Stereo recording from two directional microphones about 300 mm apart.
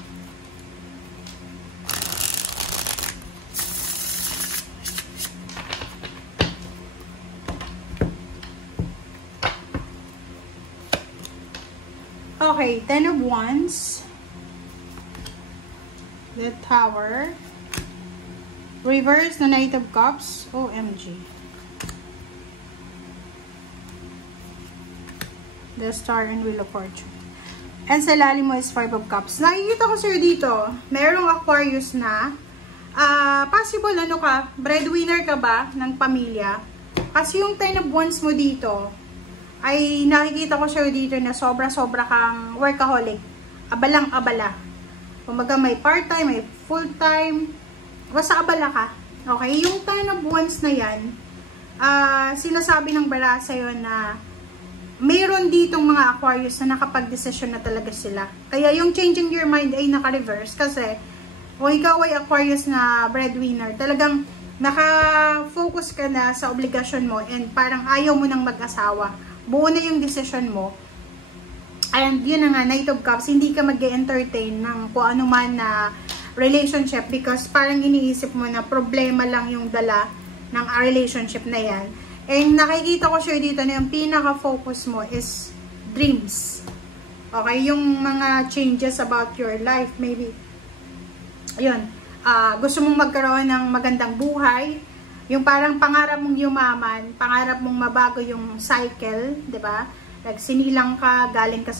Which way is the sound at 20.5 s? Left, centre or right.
Right.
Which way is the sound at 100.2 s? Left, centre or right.
Centre.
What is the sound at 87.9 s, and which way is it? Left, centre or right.
A woman's voice, centre.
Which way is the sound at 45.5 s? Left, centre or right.
Centre.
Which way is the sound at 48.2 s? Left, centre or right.
Centre.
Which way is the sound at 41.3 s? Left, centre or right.
Centre.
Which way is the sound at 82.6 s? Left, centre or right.
Centre.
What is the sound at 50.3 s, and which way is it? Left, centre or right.
A woman's voice, centre.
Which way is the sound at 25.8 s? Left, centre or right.
Centre.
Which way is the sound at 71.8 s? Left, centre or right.
Centre.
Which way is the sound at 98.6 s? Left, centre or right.
Centre.